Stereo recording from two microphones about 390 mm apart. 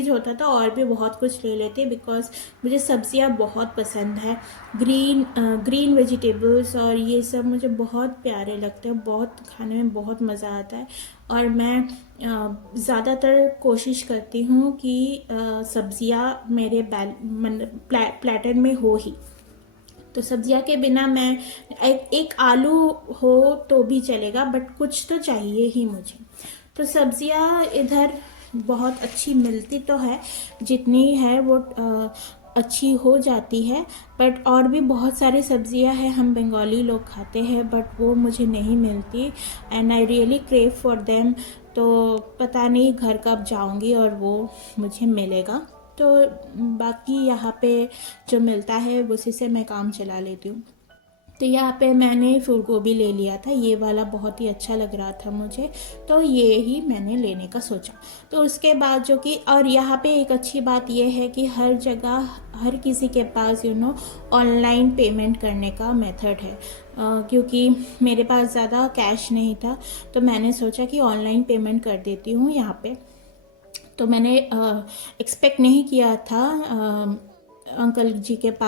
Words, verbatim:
होता था और भी बहुत कुछ ले लेते बिकॉज़ मुझे सब्जियां बहुत पसंद है। ग्रीन ग्रीन वेजिटेबल्स और ये सब मुझे बहुत प्यारे लगते हैं, बहुत खाने में बहुत मज़ा आता है। और मैं ज़्यादातर कोशिश करती हूँ कि सब्जियां मेरे बैल प्ला, प्लेटर में हो ही। तो सब्जियां के बिना मैं एक, एक आलू हो तो भी चलेगा, बट कुछ तो चाहिए ही मुझे। तो सब्जियां इधर बहुत अच्छी मिलती तो है, जितनी है वो आ, अच्छी हो जाती है, बट और भी बहुत सारी सब्जियां हैं हम बंगाली लोग खाते हैं बट वो मुझे नहीं मिलती and I really crave for them. तो पता नहीं घर कब जाऊंगी और वो मुझे मिलेगा। तो बाकी यहाँ पे जो मिलता है उसी से मैं काम चला लेती हूँ। तो यहाँ पे मैंने फूल गोभी ले लिया था, ये वाला बहुत ही अच्छा लग रहा था मुझे, तो ये ही मैंने लेने का सोचा। तो उसके बाद जो कि और यहाँ पे एक अच्छी बात ये है कि हर जगह हर किसी के पास यू नो ऑनलाइन पेमेंट करने का मेथड है। Uh, क्योंकि मेरे पास ज़्यादा कैश नहीं था तो मैंने सोचा कि ऑनलाइन पेमेंट कर देती हूँ यहाँ पे। तो मैंने एक्सपेक्ट uh, नहीं किया था uh, अंकल जी के पास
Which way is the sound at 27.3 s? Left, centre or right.
Right.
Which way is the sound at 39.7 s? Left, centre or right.
Right.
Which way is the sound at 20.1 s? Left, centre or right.
Right.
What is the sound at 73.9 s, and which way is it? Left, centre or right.
A woman's voice, right.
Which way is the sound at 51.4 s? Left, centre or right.
Right.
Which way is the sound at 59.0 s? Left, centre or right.
Right.